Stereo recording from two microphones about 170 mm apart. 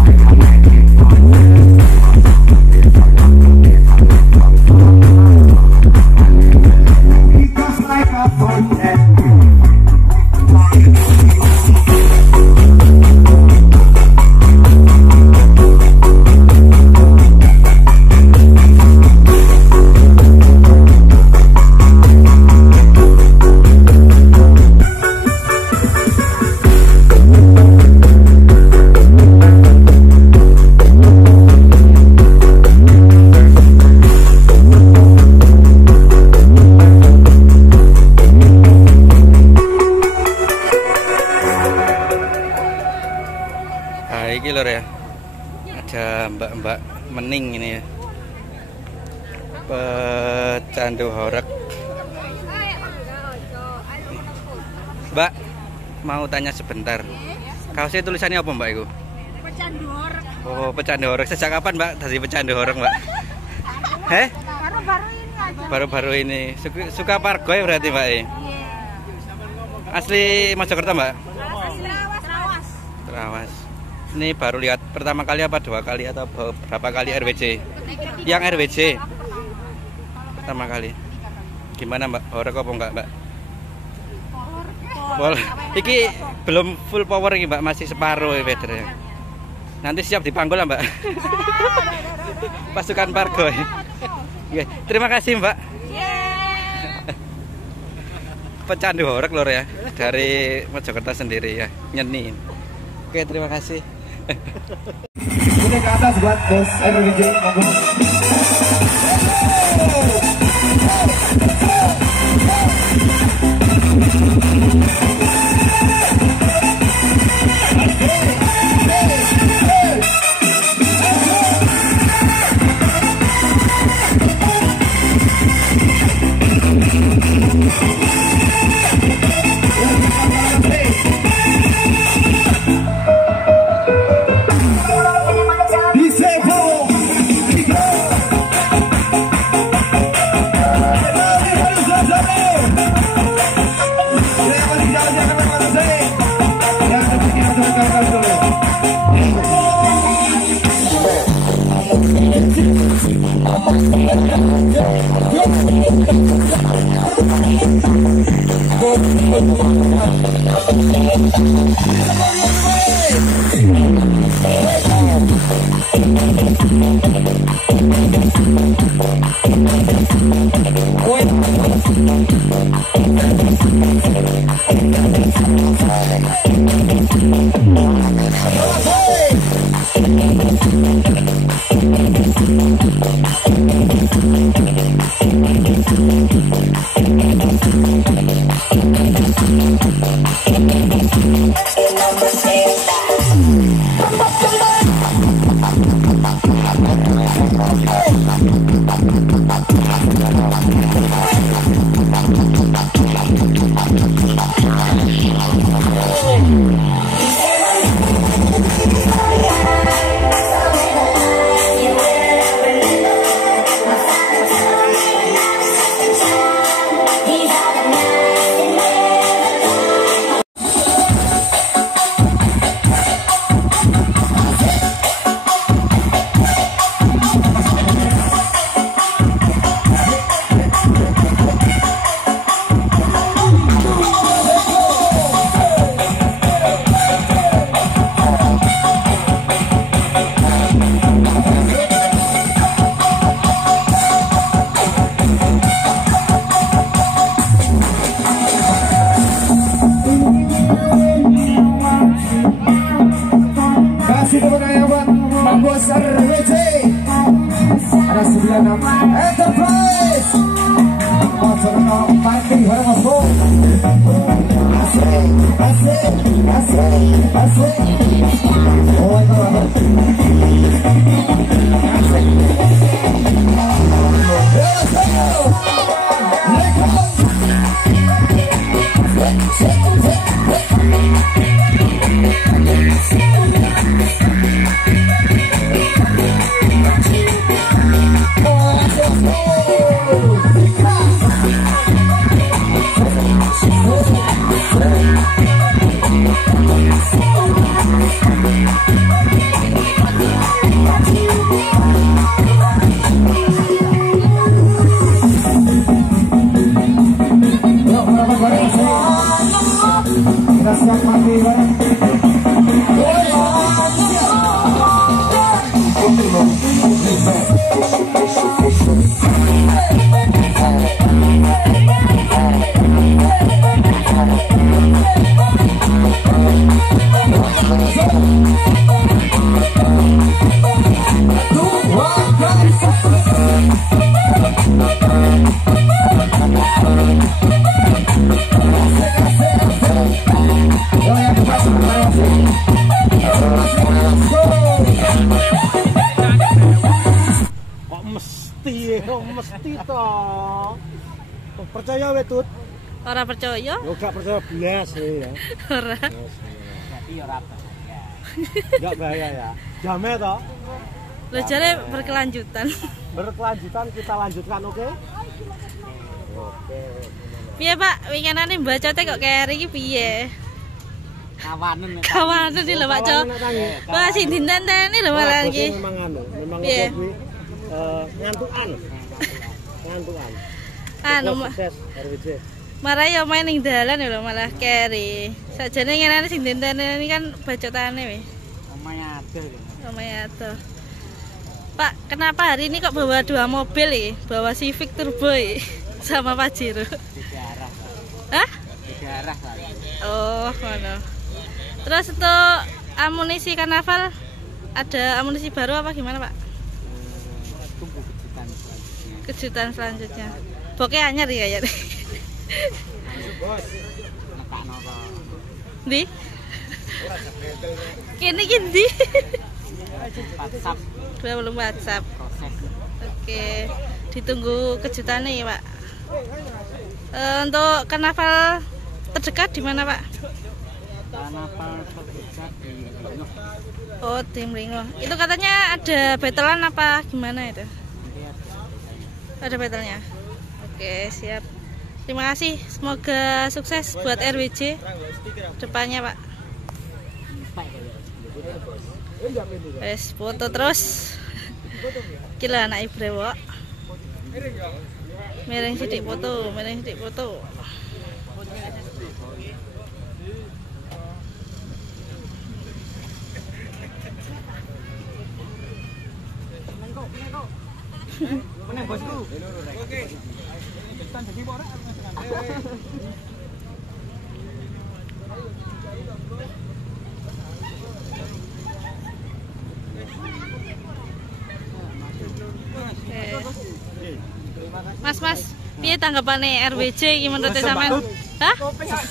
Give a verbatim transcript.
Lor ya, ada mbak-mbak mening ini ya, pecandu horeg. Mbak, mau tanya sebentar, kaosnya tulisannya apa mbak itu? Pecandu horeg. Oh, pecandu horeg. Sejak kapan mbak dari pecandu horeg mbak? Heh? Baru-baru ini aja. Baru-baru ini. Suka, suka pargoy berarti mbak ya? Asli Mojokerto mbak? Asli Trawas. Trawas. Ini baru lihat pertama kali apa dua kali atau berapa kali R W C? Yang R W C pertama kali. Gimana mbak? Horeg apa enggak mbak? Power. Iki belum full power ini mbak, masih separuh ya bedanya. Nanti siap dipanggul lah mbak. Pasukan pargoy. Oke, terima kasih mbak. Pecandu horeg lor ya, dari Mojokerto sendiri ya, nyeni. Oke, terima kasih. Ini ke atas buat bos R W C. Kasih tepuk tangan buat Bang Bos R W C. Ada sembilan enam Enterprise. Masuk ke party bareng Mas Bo. Asik, asik, asik, asik. Oh, itu apa? Asik. Mesti toh. Percaya we Tut? Ora percaya? Yo gak percaya blas ya. Ora. Berarti ora bahaya. Enggak bahaya ya. Jame toh? Lho jare berkelanjutan. Berkelanjutan kita lanjutkan, oke? Okay? Oke. Piye Pak? Winginane bacote kok keri iki piye? Kawanen. Kawanen iki lho Pak Cok. Wah sing ditenteni lho malah iki. Memang anu, memang kuwi eh ngantukan. Ngantukan. Anu R W C. Marah ya main ning dalan lho malah keri. Sajane ngene sing ditenteni kan bacotane wis. Omahe ado lho. Omahe ado. Pak, kenapa hari ini kok bawa dua mobil ya? Bawa Civic Turbo ya? Sama Pajero? Beda arah. Hah? Beda arah kali. Oh, mana? Terus untuk amunisi karnaval ada amunisi baru apa gimana Pak? Tunggu kejutan selanjutnya. Kejutan selanjutnya. Boke anyar ya ya. Bos. Nekakno kok. Ndi? Kene iki ndi? WhatsApp. Belum WhatsApp. Oke, ditunggu kejutannya ya Pak. E, untuk karnaval terdekat di mana Pak? Karnaval terdekat di Mringgo. Oh di Mringgo. Itu katanya ada battlean apa gimana itu? Ada battlenya. Oke siap. Terima kasih. Semoga sukses buat R W C depannya Pak. Wes foto terus. Gila anak Ibrewo. Mereng sidik foto, mereng sidik foto. Meneng bosku. Oke. Cetan jadi ora. Mas Mas, piye tanggapane R W C iki menurut sampean? Hah?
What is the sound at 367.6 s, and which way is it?
Speech, 5° left (ahead or behind).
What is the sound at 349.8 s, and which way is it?
Speech, 45° right (ahead or behind).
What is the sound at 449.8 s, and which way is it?
Speech, 5° left (ahead or behind).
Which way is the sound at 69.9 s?
Centre (ahead or behind).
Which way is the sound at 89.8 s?
5° left (ahead or behind).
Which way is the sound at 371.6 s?
25° left (ahead or behind).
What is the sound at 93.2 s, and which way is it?
Speech, 5° left (ahead or behind).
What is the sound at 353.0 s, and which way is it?
Speech, 5° right (ahead or behind).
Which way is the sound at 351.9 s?
45° right (ahead or behind).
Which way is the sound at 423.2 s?
5° left (ahead or behind).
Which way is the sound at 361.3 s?
5° right (ahead or behind).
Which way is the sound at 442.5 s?
5° left (ahead or behind).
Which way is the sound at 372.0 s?
5° left (ahead or behind).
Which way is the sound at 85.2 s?
Centre (ahead or behind).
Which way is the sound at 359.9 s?
15° right (ahead or behind).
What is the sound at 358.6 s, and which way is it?
Speech, 10° right (ahead or behind).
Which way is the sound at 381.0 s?
5° left (ahead or behind).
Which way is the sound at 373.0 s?
10° right (ahead or behind).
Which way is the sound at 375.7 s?
35° right (ahead or behind).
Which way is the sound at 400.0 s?
Centre (ahead or behind).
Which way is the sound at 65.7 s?
Centre (ahead or behind).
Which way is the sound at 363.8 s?
20° right (ahead or behind).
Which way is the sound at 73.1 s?
Centre (ahead or behind).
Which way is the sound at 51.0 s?
5° right (ahead or behind).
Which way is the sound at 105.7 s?
35° left (ahead or behind).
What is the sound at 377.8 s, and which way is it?
Speech, 45° right (ahead or behind).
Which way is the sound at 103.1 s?
30° left (ahead or behind).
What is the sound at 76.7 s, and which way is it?
Speech, centre (ahead or behind).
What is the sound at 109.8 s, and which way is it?
Music, 40° left (ahead or behind).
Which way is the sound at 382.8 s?
5° left (ahead or behind).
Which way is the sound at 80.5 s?
Centre (ahead or behind).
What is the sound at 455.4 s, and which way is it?
Speech, 5° left (ahead or behind).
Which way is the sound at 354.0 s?
55° right (ahead or behind).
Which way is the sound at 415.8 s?
5° left (ahead or behind).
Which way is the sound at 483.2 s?
Centre (ahead or behind).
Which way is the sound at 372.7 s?
10° right (ahead or behind).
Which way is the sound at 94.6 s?
5° left (ahead or behind).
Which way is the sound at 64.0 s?
15° left (ahead or behind).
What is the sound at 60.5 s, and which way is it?
Speech, 10° left (ahead or behind).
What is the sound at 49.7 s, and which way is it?
Speech, centre (ahead or behind).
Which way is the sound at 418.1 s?
5° right (ahead or behind).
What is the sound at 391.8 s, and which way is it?
Speech, centre (ahead or behind).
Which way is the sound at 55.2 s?
5° left (ahead or behind).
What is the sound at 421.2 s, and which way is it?
Speech, centre (ahead or behind).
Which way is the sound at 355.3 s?
Centre (ahead or behind).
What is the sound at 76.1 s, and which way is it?
Speech, 20° left (ahead or behind).